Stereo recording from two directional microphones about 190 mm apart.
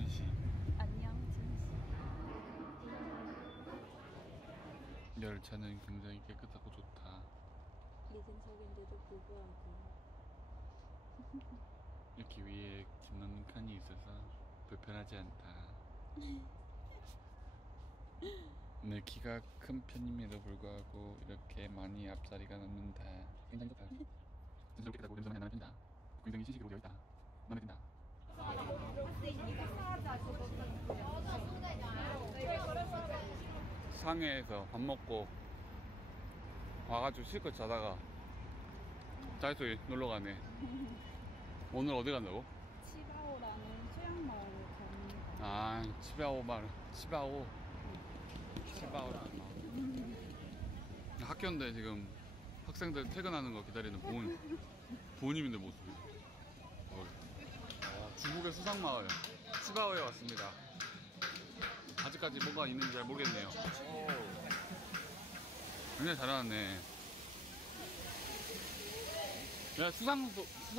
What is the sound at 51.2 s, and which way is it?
Speech, centre (ahead or behind).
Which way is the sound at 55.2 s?
5° right (ahead or behind).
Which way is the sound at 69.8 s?
30° right (ahead or behind).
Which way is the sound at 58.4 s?
20° right (ahead or behind).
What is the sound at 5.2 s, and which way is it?
Speech, 5° right (ahead or behind).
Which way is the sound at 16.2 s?
30° left (ahead or behind).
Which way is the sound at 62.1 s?
25° right (ahead or behind).